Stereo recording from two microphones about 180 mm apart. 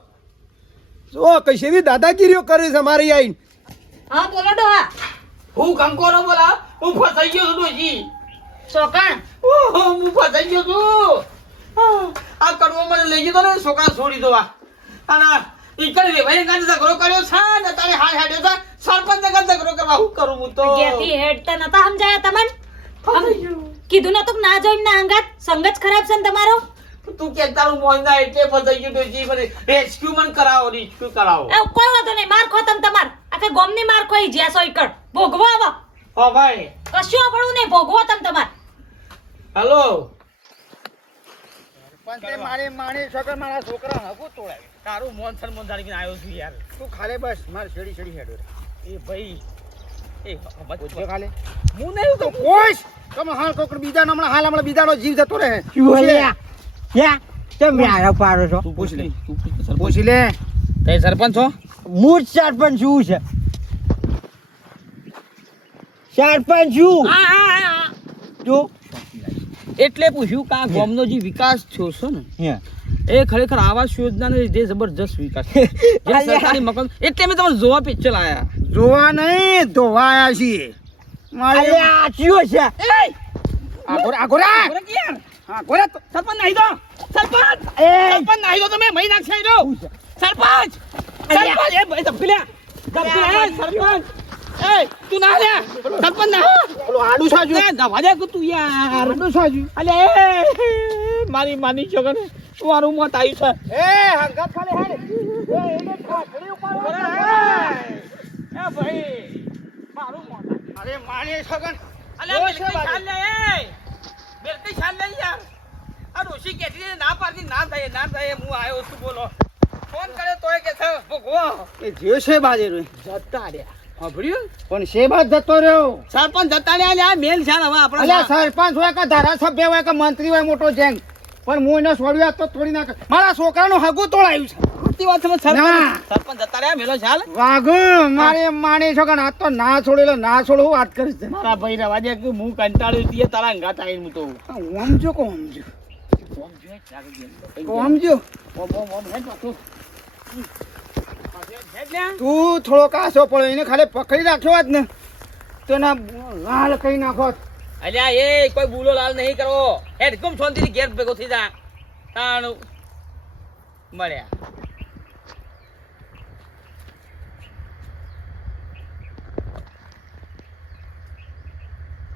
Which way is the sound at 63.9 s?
30° left (ahead or behind).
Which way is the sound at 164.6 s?
45° left (ahead or behind).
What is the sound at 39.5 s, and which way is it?
Speech, 60° right (ahead or behind).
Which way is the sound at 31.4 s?
Centre (ahead or behind).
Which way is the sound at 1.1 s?
Centre (ahead or behind).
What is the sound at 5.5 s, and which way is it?
Speech, 55° right (ahead or behind).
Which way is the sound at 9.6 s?
55° right (ahead or behind).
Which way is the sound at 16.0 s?
25° right (ahead or behind).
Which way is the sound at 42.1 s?
Centre (ahead or behind).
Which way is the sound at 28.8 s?
55° right (ahead or behind).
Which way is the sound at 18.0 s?
50° right (ahead or behind).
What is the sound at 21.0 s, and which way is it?
Speech, centre (ahead or behind).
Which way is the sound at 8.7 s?
Centre (ahead or behind).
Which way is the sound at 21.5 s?
Centre (ahead or behind).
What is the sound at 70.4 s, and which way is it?
A man's voice, centre (ahead or behind).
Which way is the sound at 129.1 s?
Centre (ahead or behind).